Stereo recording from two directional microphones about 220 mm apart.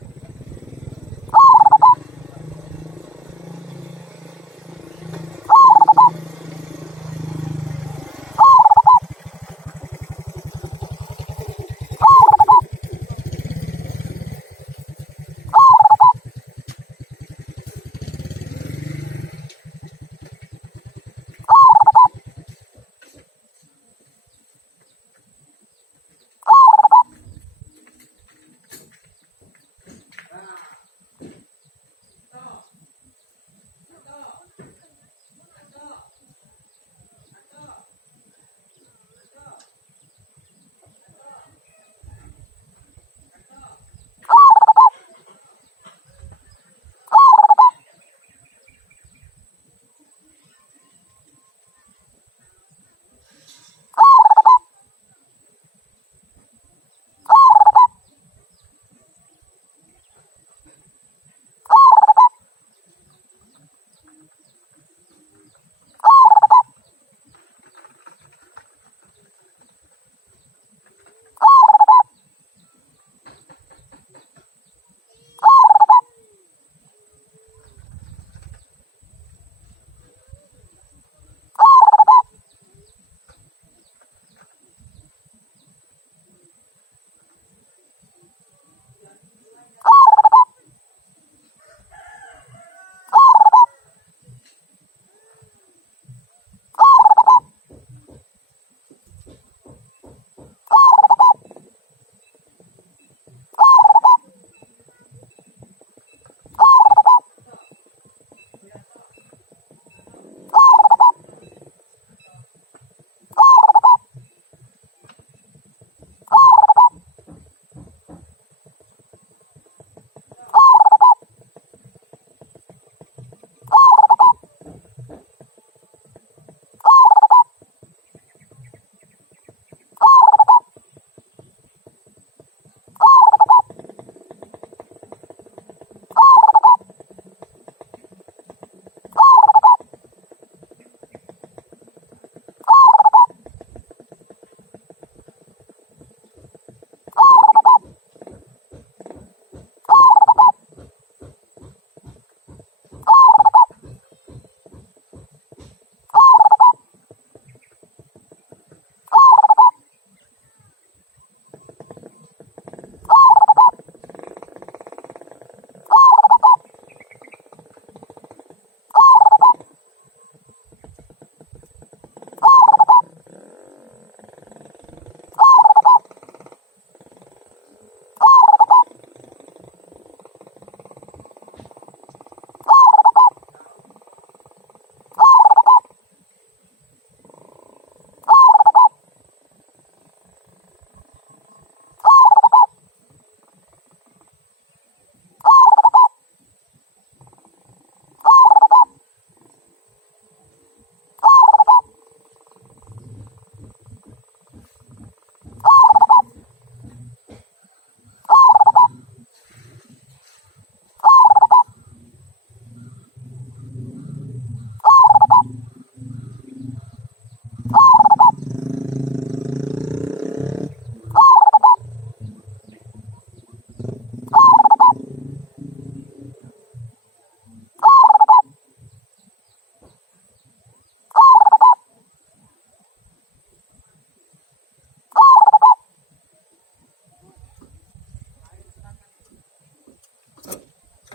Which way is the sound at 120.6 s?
15° left (ahead or behind).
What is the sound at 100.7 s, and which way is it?
Bird, 25° left (ahead or behind).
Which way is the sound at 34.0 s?
50° left (ahead or behind).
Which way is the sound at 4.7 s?
Centre (ahead or behind).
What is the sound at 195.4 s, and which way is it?
Bird, 15° left (ahead or behind).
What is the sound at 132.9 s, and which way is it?
Bird, 15° left (ahead or behind).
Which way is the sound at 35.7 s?
50° left (ahead or behind).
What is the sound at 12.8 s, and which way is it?
Vehicle, 35° left (ahead or behind).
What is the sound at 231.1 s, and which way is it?
Bird, 10° left (ahead or behind).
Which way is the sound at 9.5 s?
5° left (ahead or behind).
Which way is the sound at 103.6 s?
20° left (ahead or behind).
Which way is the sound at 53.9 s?
5° left (ahead or behind).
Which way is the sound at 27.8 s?
55° left (ahead or behind).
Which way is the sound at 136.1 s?
15° left (ahead or behind).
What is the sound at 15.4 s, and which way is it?
Bird, 10° left (ahead or behind).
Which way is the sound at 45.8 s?
50° left (ahead or behind).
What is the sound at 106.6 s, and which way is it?
Bird, 20° left (ahead or behind).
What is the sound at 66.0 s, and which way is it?
Bird, 5° left (ahead or behind).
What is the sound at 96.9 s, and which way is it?
Bird, 15° left (ahead or behind).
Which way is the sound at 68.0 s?
60° left (ahead or behind).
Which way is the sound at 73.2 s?
50° left (ahead or behind).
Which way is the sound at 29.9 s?
50° left (ahead or behind).